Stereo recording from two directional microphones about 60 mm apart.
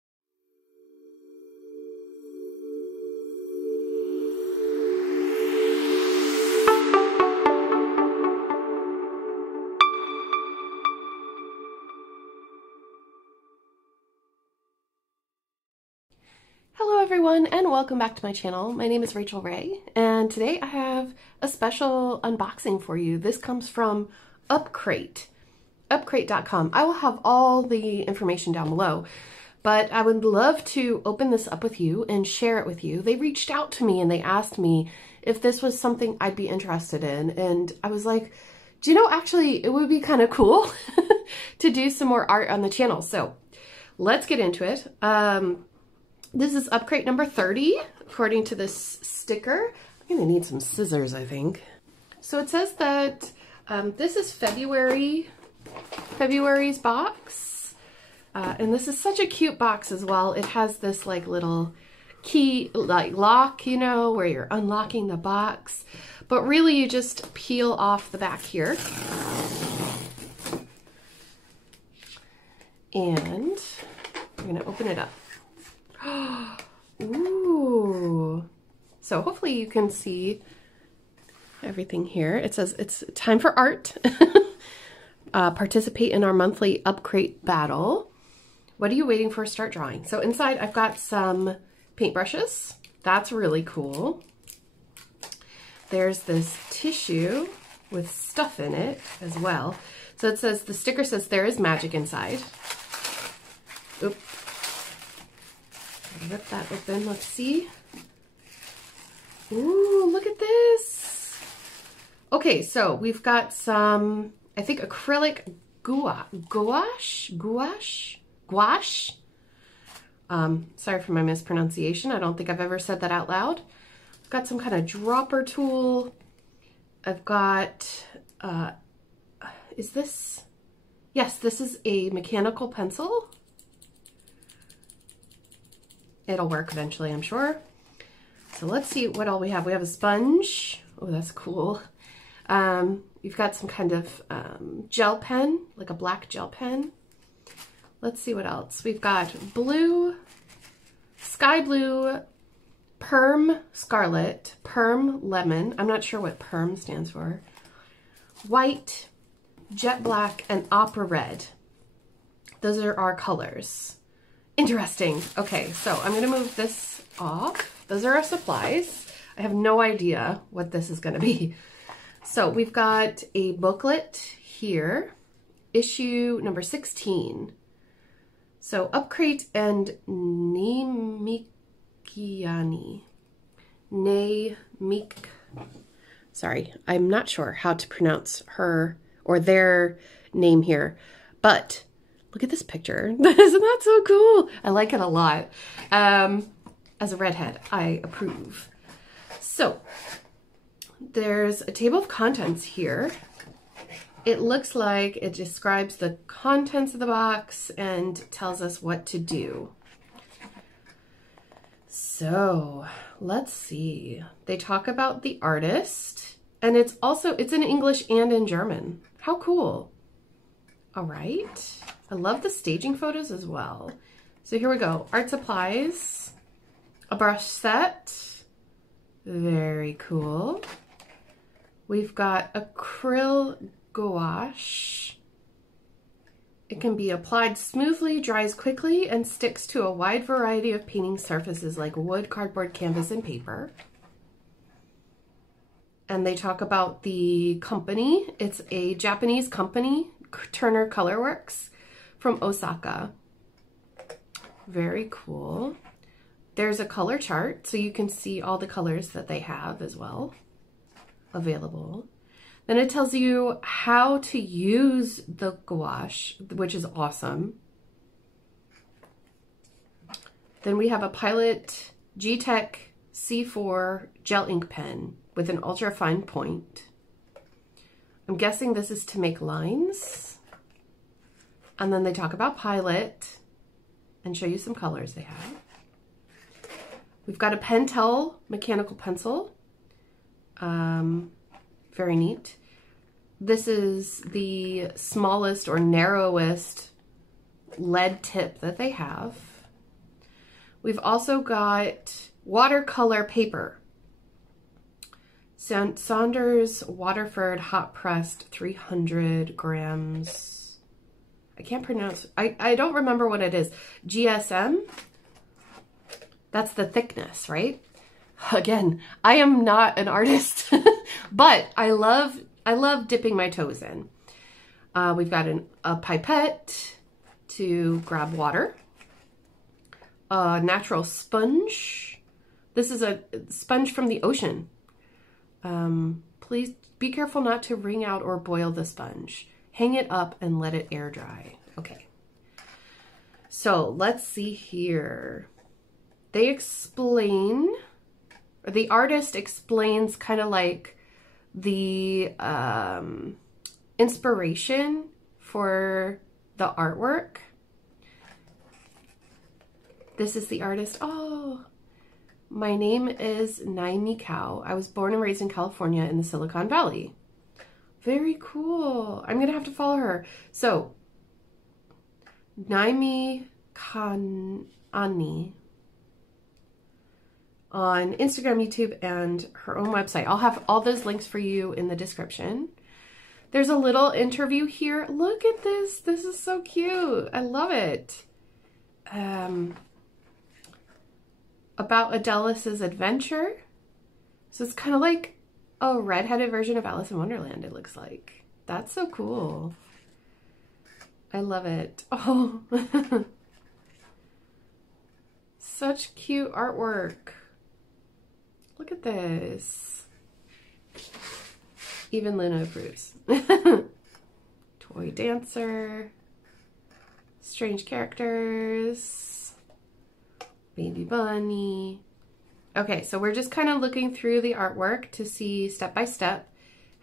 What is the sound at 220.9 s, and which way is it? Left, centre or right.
Speech, left.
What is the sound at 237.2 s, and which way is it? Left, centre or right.
Speech, left.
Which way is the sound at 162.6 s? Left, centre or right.
Left.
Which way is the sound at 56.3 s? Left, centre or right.
Centre.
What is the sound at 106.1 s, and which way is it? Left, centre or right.
A woman's voice, centre.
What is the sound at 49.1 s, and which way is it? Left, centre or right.
Speech, left.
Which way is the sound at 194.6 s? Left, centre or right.
Left.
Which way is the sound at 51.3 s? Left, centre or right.
Centre.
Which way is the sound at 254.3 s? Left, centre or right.
Left.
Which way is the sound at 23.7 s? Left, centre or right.
Left.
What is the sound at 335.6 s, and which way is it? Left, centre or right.
Speech, left.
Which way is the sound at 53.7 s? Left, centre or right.
Right.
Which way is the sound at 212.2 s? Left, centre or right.
Left.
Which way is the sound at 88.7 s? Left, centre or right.
Centre.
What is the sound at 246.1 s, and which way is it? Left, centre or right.
Speech, left.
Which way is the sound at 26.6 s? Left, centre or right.
Left.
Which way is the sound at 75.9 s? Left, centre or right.
Left.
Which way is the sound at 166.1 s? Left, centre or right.
Left.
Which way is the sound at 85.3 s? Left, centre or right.
Left.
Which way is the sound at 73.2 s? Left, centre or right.
Left.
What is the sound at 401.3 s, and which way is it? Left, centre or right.
Speech, left.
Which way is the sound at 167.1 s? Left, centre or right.
Centre.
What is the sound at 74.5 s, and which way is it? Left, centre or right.
Speech, left.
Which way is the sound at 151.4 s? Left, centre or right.
Left.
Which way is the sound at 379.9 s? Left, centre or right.
Left.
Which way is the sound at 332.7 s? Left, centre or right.
Left.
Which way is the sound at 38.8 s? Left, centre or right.
Left.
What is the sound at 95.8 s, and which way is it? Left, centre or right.
A woman's voice, left.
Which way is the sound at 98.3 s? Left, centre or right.
Left.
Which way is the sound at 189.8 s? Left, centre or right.
Centre.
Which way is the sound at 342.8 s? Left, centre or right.
Left.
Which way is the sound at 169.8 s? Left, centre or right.
Left.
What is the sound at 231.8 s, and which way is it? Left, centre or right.
Speech, left.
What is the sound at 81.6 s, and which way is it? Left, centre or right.
Speech, centre.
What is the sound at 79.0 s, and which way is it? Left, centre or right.
Speech, left.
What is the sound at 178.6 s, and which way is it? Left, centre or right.
Speech, left.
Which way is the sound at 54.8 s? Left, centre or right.
Right.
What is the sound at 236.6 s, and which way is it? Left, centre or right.
Speech, left.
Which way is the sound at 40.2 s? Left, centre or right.
Left.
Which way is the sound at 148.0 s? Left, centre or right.
Left.